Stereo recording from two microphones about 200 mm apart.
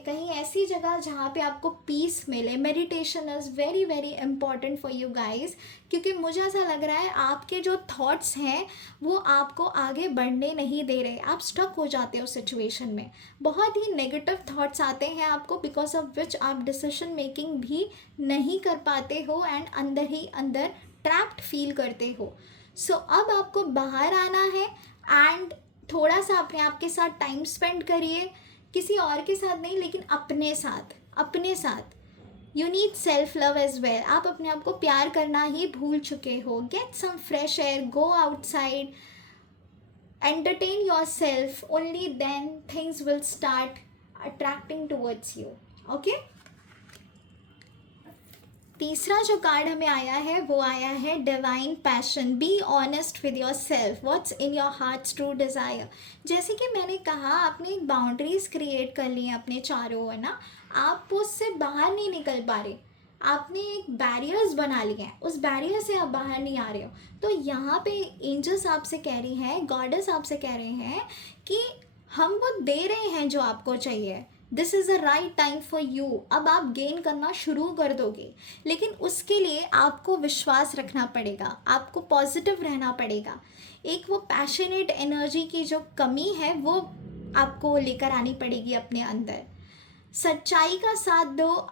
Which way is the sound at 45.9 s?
55° left (ahead or behind).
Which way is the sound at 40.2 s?
55° left (ahead or behind).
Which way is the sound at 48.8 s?
60° left (ahead or behind).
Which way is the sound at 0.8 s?
50° left (ahead or behind).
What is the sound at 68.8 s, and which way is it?
A woman's voice, 55° left (ahead or behind).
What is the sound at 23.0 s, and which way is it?
A child's voice, 55° left (ahead or behind).